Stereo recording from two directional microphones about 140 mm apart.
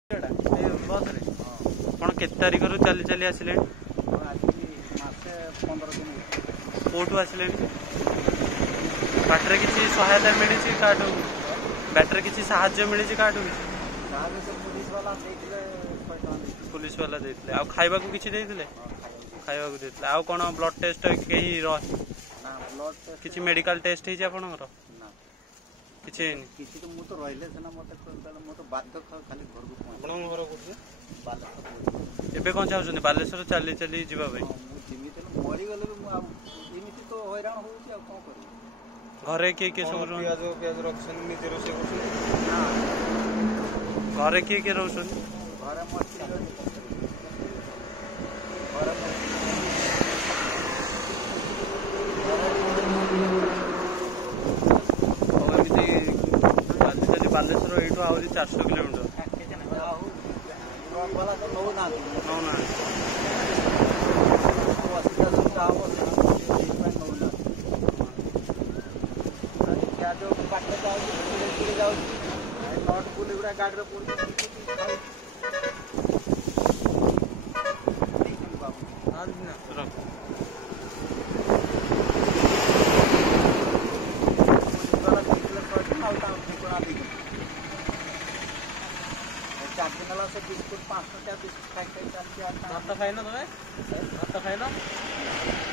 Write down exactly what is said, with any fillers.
कौन के तारीख रू चली चली आसिले कौटू आसिले बाटर किसी सहायता मिली काटू बाटर किसी साहाय्य मिली काटू पुलिस वाला देते आ खाइबा को किसी देते खाइबा को देते आ कौन ब्लड टेस्ट कहीं किसी मेडिकल टेस्ट है आपनकर किसी किसी तो मु तो रहले सेना मते मु तो बाध्य खाली घर को आपन घर को बालेश्वर एबे कोन चाहउछन बालेश्वर चली चली जीवा भाई मु जिमी तो मरी गले मु इमिति तो हैरान होउची आ कोन करी घरे के के सब प्याज प्याज रखसन निजे रोसे करछन ना घरे के के रहउछन घरे मस्ती घरे बालेश्वर यू आहरी चार सौ किलोमीटर बिस्कुट पाँच बिस्कुट खाई खाई चलती भात खाई ना तुम्हें भात खाई ना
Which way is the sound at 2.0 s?
15° right (ahead or behind).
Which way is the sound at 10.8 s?
20° right (ahead or behind).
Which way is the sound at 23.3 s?
20° right (ahead or behind).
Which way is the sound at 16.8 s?
25° right (ahead or behind).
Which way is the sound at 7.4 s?
20° right (ahead or behind).